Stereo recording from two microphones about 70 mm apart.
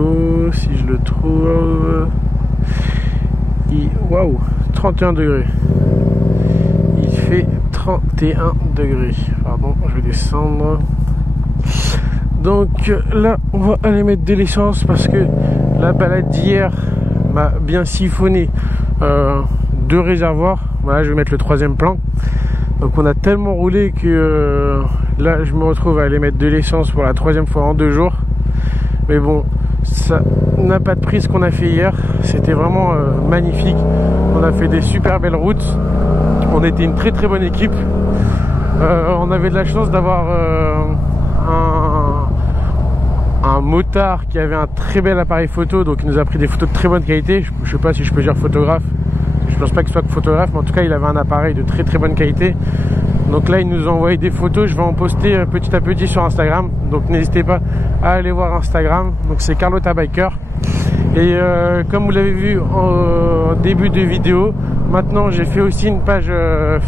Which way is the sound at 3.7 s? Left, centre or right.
Right.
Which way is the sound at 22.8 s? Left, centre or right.
Right.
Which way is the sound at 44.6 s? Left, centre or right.
Right.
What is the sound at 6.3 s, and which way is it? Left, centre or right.
Vehicle, right.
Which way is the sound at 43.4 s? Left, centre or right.
Right.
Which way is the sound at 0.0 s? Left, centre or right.
Right.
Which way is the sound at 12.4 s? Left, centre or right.
Right.